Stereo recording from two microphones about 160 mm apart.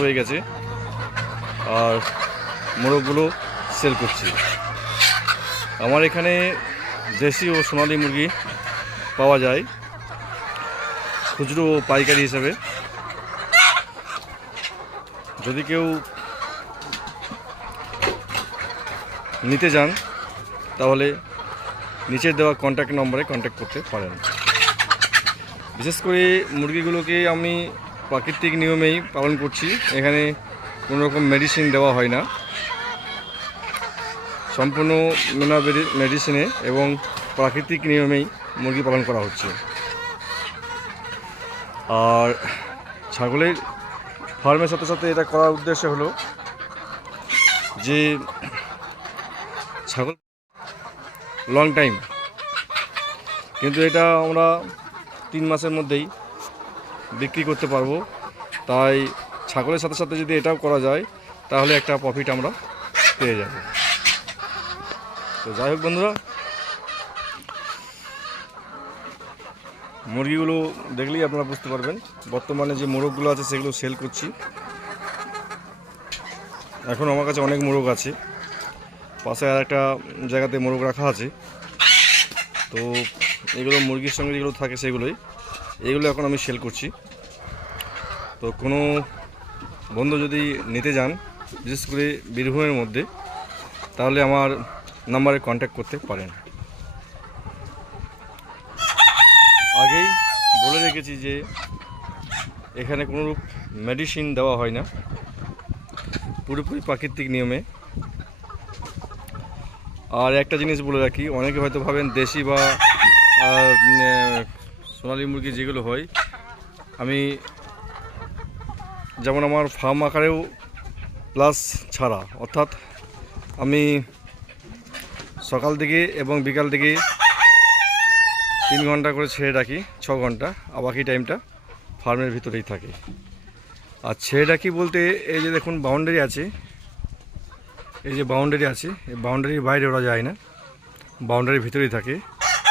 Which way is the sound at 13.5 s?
15° right (ahead or behind).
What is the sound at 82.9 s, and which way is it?
Chicken, 50° left (ahead or behind).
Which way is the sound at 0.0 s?
5° left (ahead or behind).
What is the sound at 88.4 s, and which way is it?
Speech, 5° left (ahead or behind).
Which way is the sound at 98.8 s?
35° right (ahead or behind).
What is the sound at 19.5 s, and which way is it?
Speech, 5° left (ahead or behind).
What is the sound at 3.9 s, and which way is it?
Fowl, 5° left (ahead or behind).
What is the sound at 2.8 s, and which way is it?
Speech, centre (ahead or behind).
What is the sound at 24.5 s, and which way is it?
Bird, 15° left (ahead or behind).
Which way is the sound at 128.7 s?
5° left (ahead or behind).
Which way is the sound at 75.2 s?
Centre (ahead or behind).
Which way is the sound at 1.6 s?
10° left (ahead or behind).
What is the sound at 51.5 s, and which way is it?
Speech, 5° left (ahead or behind).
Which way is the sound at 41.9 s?
10° left (ahead or behind).